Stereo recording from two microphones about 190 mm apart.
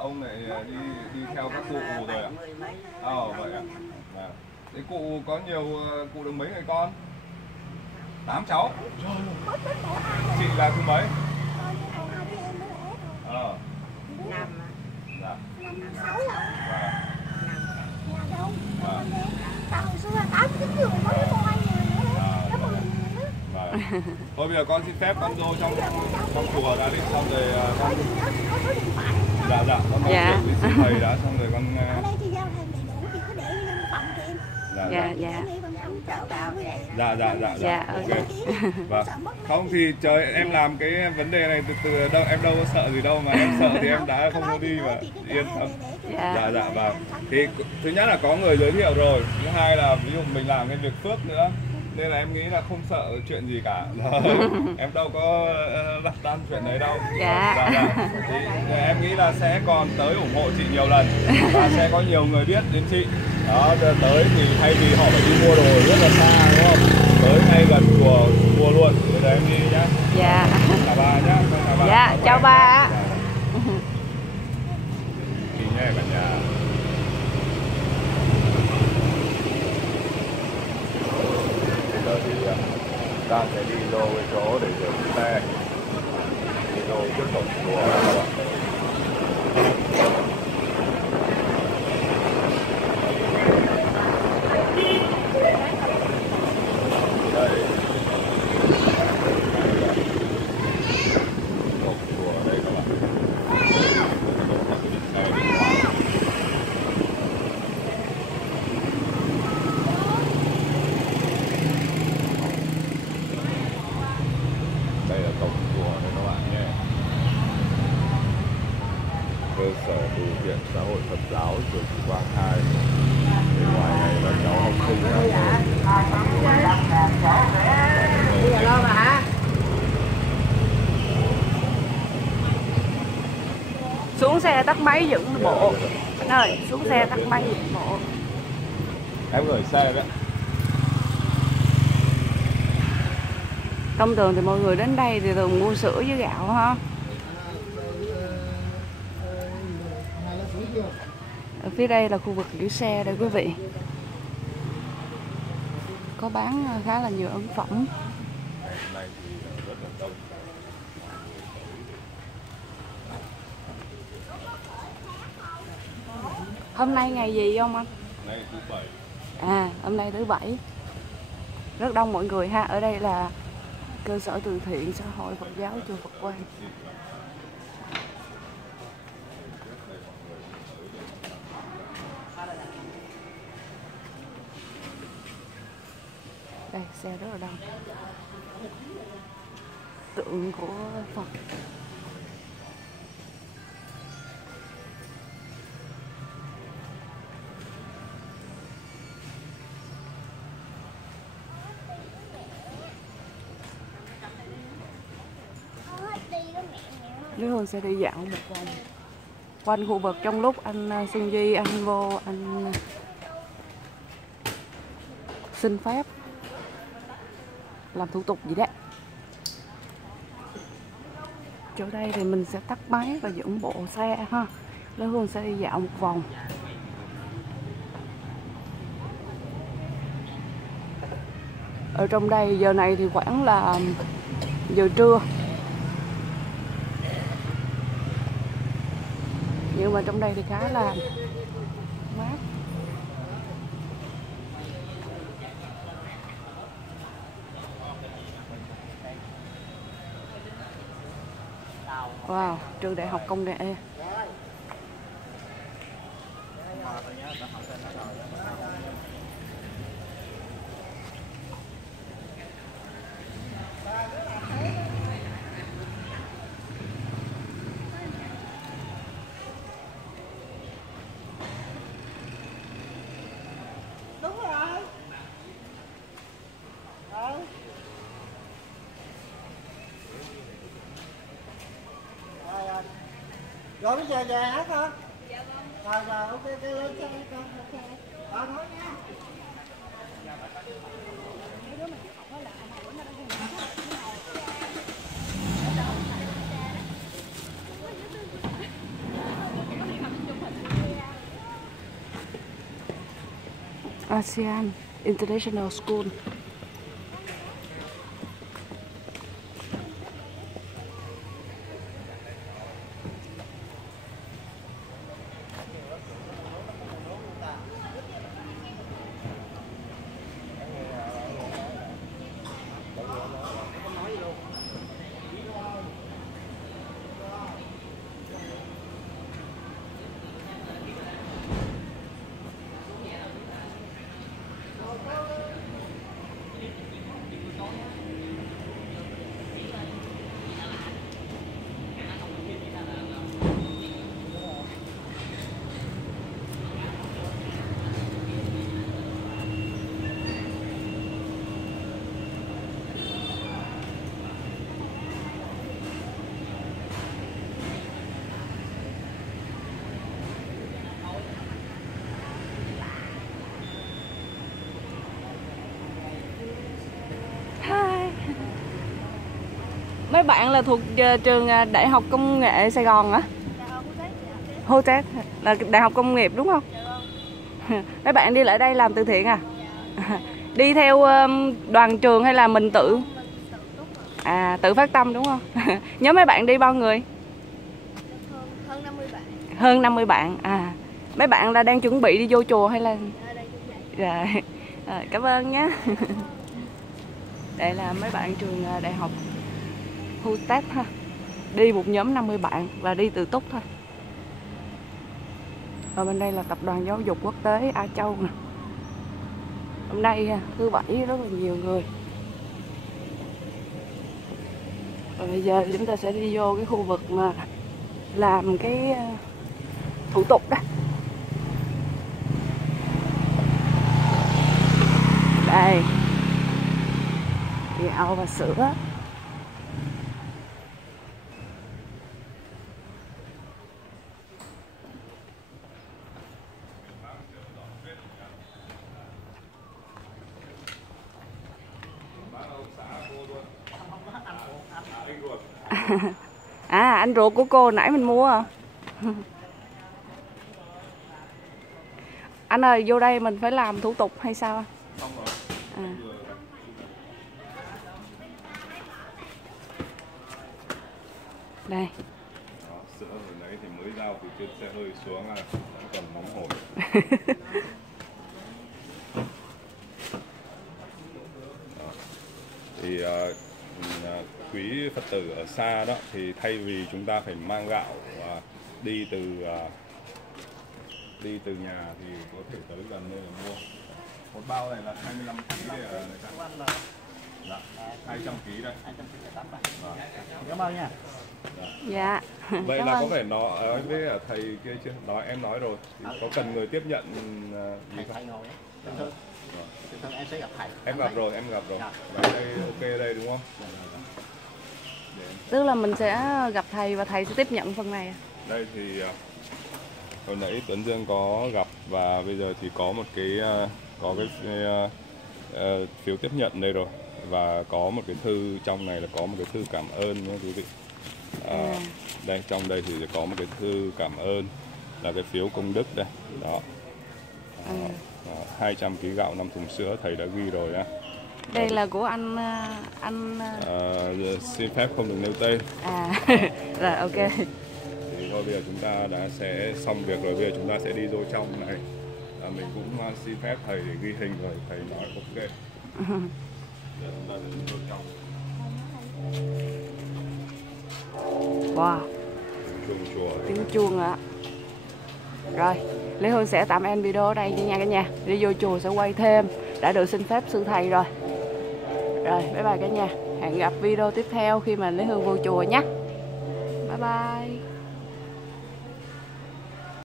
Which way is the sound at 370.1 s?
30° right (ahead or behind).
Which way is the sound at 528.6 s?
40° left (ahead or behind).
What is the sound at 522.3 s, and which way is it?
Speech, 40° left (ahead or behind).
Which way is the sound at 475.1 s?
45° left (ahead or behind).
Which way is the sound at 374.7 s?
15° right (ahead or behind).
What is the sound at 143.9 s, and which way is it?
Speech, 10° right (ahead or behind).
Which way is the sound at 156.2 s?
25° right (ahead or behind).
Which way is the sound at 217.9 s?
15° right (ahead or behind).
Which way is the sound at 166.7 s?
20° right (ahead or behind).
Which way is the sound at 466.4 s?
10° right (ahead or behind).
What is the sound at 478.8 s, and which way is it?
Speech, 50° left (ahead or behind).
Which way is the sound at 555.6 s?
5° right (ahead or behind).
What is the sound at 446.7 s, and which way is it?
Speech, 10° right (ahead or behind).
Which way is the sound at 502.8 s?
45° left (ahead or behind).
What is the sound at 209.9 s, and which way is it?
Speech, 5° right (ahead or behind).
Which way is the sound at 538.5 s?
45° left (ahead or behind).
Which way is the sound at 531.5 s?
Centre (ahead or behind).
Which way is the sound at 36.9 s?
45° left (ahead or behind).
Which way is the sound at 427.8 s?
15° right (ahead or behind).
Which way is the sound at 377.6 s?
10° right (ahead or behind).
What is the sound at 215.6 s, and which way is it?
Speech, 15° right (ahead or behind).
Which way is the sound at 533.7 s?
45° left (ahead or behind).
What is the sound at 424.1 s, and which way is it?
Vehicle, 25° left (ahead or behind).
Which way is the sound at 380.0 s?
10° right (ahead or behind).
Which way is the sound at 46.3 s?
50° left (ahead or behind).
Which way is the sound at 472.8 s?
50° left (ahead or behind).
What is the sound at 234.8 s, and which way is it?
Speech, 20° right (ahead or behind).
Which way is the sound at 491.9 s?
10° right (ahead or behind).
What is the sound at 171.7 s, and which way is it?
Speech, 10° right (ahead or behind).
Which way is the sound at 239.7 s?
20° right (ahead or behind).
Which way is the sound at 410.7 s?
20° right (ahead or behind).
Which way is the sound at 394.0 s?
Centre (ahead or behind).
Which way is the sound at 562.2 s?
5° right (ahead or behind).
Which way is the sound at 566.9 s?
Centre (ahead or behind).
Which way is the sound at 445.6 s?
10° right (ahead or behind).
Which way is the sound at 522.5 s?
35° left (ahead or behind).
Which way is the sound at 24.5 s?
35° left (ahead or behind).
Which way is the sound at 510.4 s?
40° left (ahead or behind).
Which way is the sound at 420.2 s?
15° right (ahead or behind).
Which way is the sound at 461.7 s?
5° left (ahead or behind).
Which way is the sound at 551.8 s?
10° right (ahead or behind).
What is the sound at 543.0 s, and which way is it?
Speech, 50° left (ahead or behind).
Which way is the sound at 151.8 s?
10° right (ahead or behind).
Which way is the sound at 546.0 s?
10° right (ahead or behind).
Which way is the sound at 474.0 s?
50° left (ahead or behind).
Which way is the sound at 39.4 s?
50° left (ahead or behind).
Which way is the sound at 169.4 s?
25° right (ahead or behind).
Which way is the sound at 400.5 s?
5° right (ahead or behind).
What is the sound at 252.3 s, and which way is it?
Speech, 5° right (ahead or behind).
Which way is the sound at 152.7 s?
10° left (ahead or behind).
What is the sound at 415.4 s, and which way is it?
Speech, 5° right (ahead or behind).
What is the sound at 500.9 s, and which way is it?
Speech, 50° left (ahead or behind).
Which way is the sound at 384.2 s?
5° right (ahead or behind).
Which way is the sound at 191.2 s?
20° right (ahead or behind).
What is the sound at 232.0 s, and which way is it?
Speech, 15° right (ahead or behind).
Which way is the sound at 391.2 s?
15° right (ahead or behind).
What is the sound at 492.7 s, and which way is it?
Speech, 50° left (ahead or behind).